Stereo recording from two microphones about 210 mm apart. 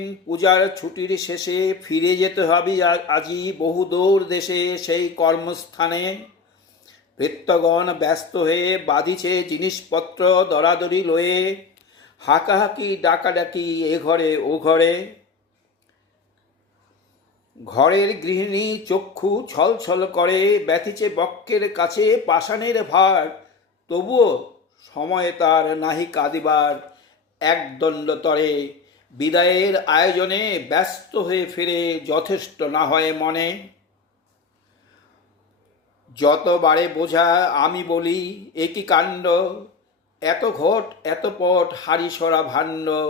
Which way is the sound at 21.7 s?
20° left (ahead or behind).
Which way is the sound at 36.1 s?
20° left (ahead or behind).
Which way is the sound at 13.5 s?
20° left (ahead or behind).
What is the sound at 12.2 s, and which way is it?
Speech, 55° left (ahead or behind).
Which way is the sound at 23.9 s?
20° left (ahead or behind).